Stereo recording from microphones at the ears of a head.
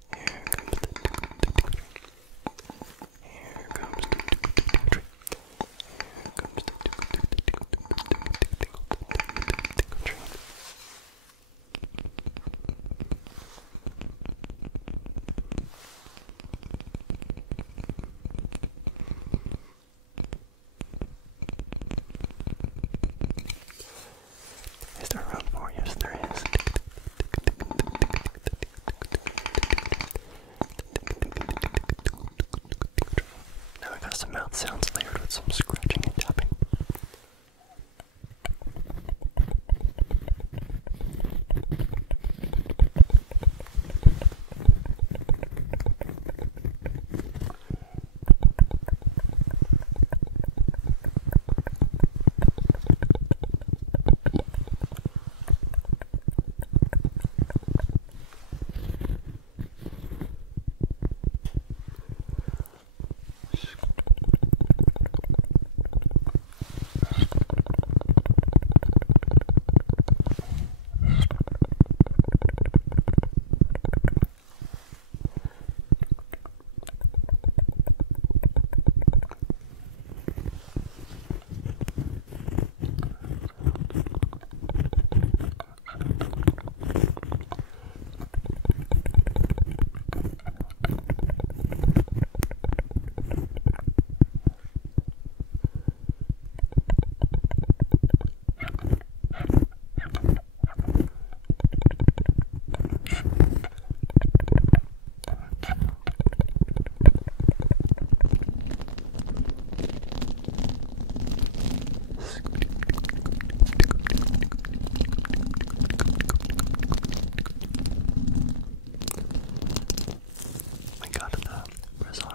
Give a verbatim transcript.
Here comes the Here comes the Here comes the tree. Is there room for? Yes, there is. Now I got some mouth sounds layered with some scratching and tapping.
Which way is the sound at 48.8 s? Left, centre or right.
Right.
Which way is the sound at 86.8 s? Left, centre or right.
Left.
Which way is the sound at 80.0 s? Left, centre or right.
Right.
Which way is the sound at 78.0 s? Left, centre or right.
Right.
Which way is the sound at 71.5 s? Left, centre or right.
Right.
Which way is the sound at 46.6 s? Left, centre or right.
Left.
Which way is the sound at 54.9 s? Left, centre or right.
Right.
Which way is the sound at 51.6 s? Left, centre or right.
Left.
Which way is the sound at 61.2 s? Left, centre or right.
Right.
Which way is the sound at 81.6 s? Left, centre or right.
Left.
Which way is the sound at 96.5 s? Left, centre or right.
Centre.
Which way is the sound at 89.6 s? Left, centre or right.
Right.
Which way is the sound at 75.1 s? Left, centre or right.
Right.